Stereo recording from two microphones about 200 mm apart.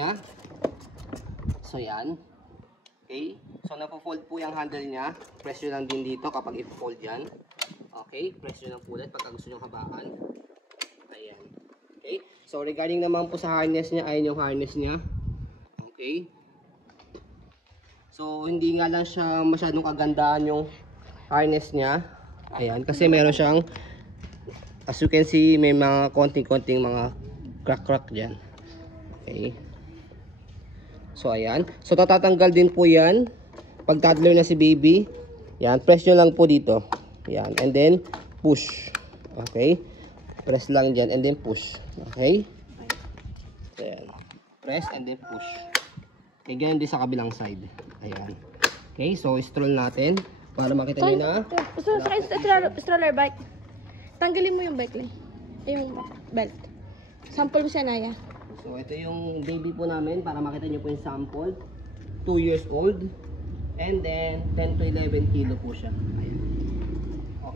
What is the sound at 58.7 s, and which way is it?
Speech, 45° right (ahead or behind).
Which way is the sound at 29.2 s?
20° right (ahead or behind).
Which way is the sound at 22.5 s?
25° right (ahead or behind).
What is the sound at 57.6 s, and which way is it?
Speech, 20° right (ahead or behind).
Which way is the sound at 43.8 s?
30° right (ahead or behind).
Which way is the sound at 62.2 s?
30° right (ahead or behind).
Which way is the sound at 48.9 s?
35° right (ahead or behind).